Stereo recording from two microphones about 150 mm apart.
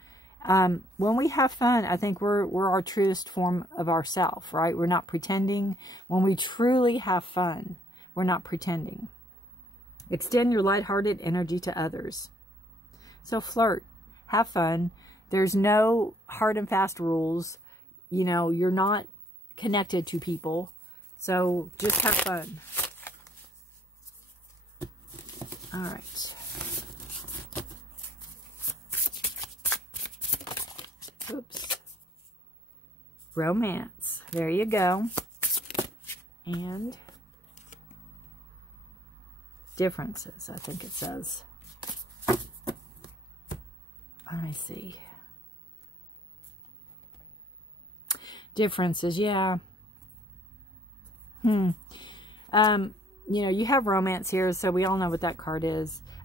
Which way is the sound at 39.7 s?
25° left (ahead or behind).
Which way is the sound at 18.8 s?
30° left (ahead or behind).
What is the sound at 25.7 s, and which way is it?
Speech, 25° left (ahead or behind).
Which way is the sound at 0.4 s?
20° left (ahead or behind).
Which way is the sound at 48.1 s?
30° left (ahead or behind).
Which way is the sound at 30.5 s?
25° left (ahead or behind).